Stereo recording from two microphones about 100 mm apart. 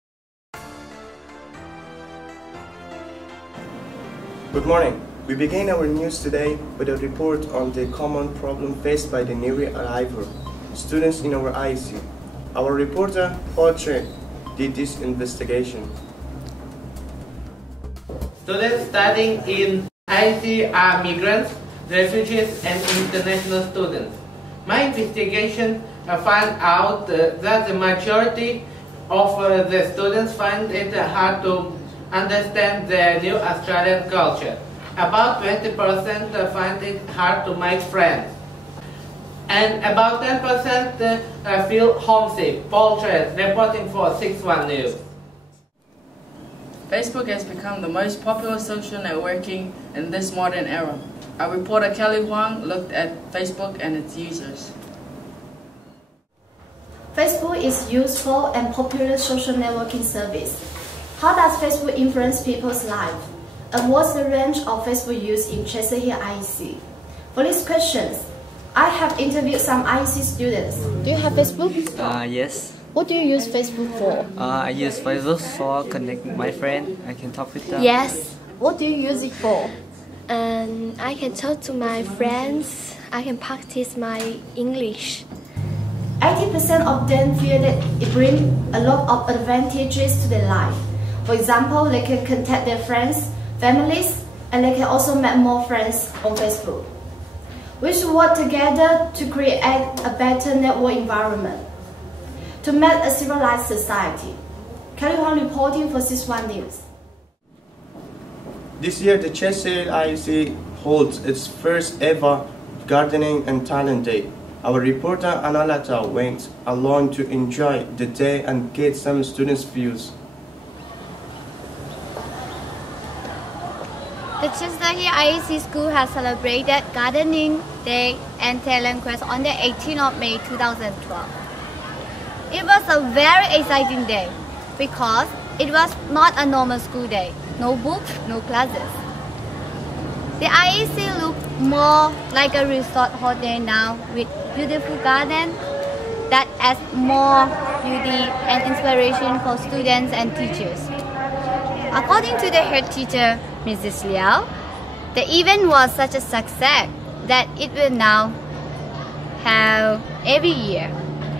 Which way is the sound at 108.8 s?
Centre (ahead or behind).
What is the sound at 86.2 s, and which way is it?
A woman's voice, 10° right (ahead or behind).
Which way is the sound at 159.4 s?
Centre (ahead or behind).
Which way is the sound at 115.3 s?
Centre (ahead or behind).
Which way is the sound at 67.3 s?
10° right (ahead or behind).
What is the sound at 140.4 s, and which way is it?
A woman's voice, 5° right (ahead or behind).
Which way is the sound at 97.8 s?
10° right (ahead or behind).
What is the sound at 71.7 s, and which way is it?
Speech, centre (ahead or behind).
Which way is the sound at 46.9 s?
5° right (ahead or behind).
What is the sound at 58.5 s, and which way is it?
A woman's voice, 10° right (ahead or behind).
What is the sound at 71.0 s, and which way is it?
A woman's voice, 45° left (ahead or behind).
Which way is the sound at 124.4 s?
Centre (ahead or behind).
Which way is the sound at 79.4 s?
5° left (ahead or behind).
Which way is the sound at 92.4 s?
10° right (ahead or behind).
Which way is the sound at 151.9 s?
Centre (ahead or behind).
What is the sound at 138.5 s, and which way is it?
A woman's voice, 5° right (ahead or behind).